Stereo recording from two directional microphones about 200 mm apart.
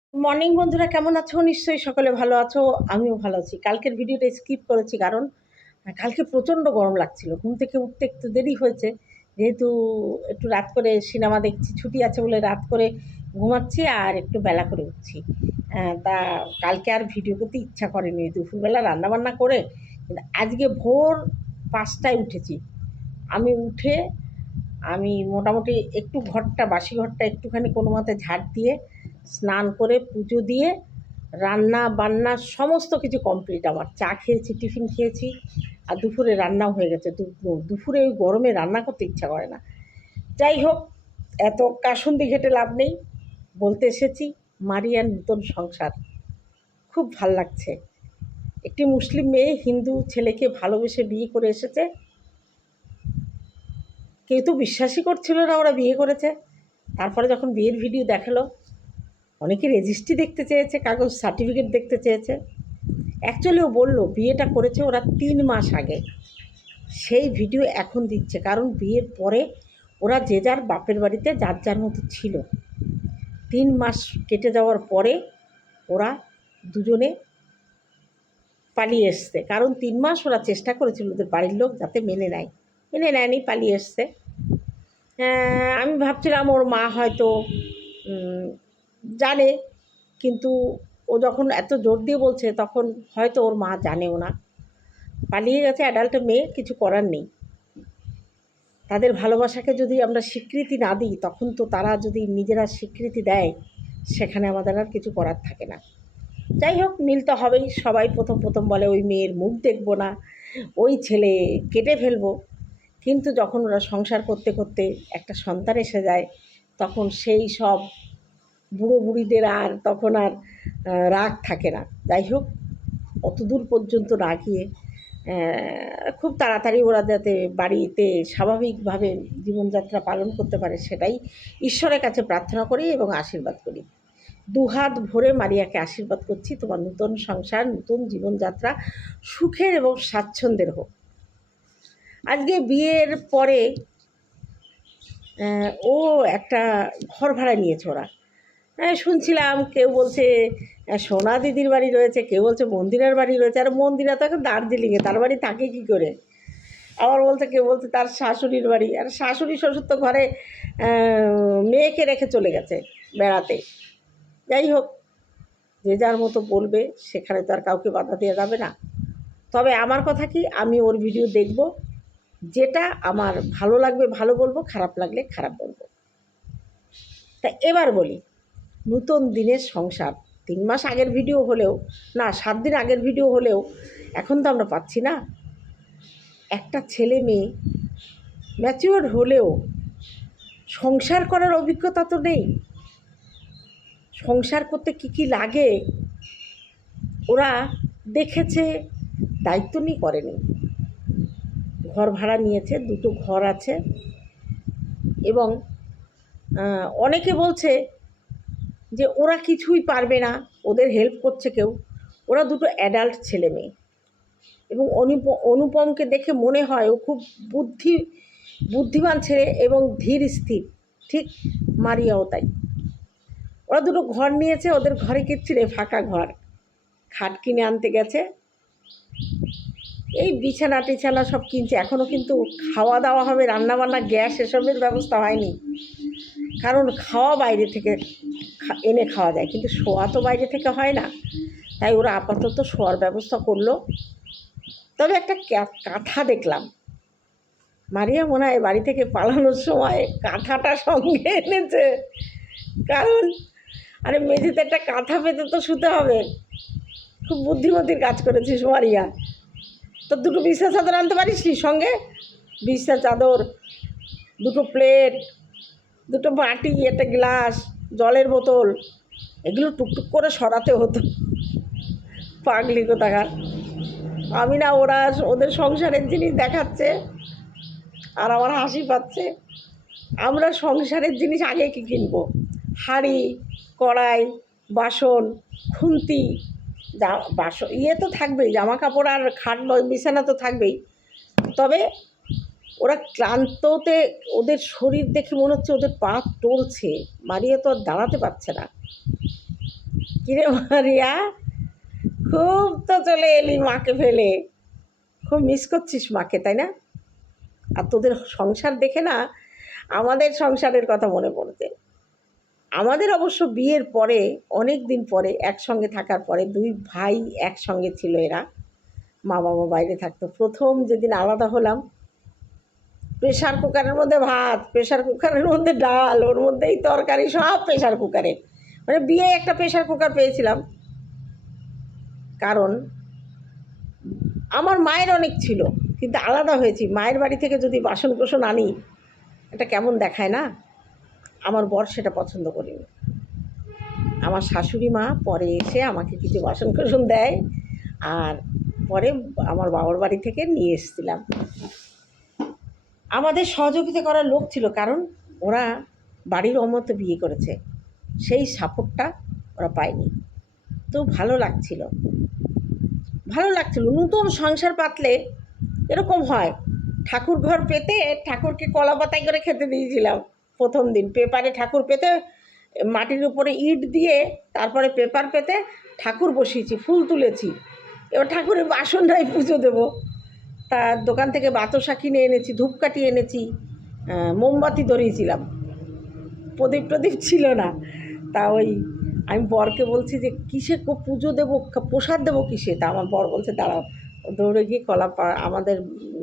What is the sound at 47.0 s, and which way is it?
A woman's voice, centre (ahead or behind).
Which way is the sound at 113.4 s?
5° right (ahead or behind).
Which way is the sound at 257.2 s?
5° left (ahead or behind).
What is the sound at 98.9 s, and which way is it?
A woman's voice, centre (ahead or behind).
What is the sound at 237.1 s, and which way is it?
Speech, centre (ahead or behind).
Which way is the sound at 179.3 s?
5° left (ahead or behind).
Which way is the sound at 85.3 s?
Centre (ahead or behind).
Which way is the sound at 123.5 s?
5° right (ahead or behind).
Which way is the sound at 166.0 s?
Centre (ahead or behind).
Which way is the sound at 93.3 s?
5° right (ahead or behind).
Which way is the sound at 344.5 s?
5° right (ahead or behind).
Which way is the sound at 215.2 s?
10° right (ahead or behind).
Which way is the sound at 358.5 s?
Centre (ahead or behind).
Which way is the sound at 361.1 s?
5° right (ahead or behind).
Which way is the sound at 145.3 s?
Centre (ahead or behind).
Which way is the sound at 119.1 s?
Centre (ahead or behind).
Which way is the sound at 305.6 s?
Centre (ahead or behind).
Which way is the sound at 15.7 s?
Centre (ahead or behind).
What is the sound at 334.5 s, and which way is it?
A woman's voice, 5° right (ahead or behind).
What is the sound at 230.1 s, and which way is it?
Speech, 5° left (ahead or behind).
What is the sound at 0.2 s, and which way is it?
A woman's voice, 5° right (ahead or behind).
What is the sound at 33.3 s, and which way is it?
Speech, 10° left (ahead or behind).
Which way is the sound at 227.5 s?
Centre (ahead or behind).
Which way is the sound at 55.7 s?
10° left (ahead or behind).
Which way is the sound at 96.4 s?
5° left (ahead or behind).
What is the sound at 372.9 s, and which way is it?
A woman's voice, 5° right (ahead or behind).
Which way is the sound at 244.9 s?
5° right (ahead or behind).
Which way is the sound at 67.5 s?
Centre (ahead or behind).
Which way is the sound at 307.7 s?
5° right (ahead or behind).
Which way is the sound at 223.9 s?
5° right (ahead or behind).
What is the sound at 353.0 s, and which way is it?
A woman's voice, centre (ahead or behind).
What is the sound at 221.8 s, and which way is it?
Speech, 5° right (ahead or behind).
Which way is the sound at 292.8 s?
Centre (ahead or behind).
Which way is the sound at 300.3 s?
5° right (ahead or behind).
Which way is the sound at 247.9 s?
5° right (ahead or behind).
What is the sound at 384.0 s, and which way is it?
Speech, 5° right (ahead or behind).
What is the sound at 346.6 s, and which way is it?
Speech, 10° left (ahead or behind).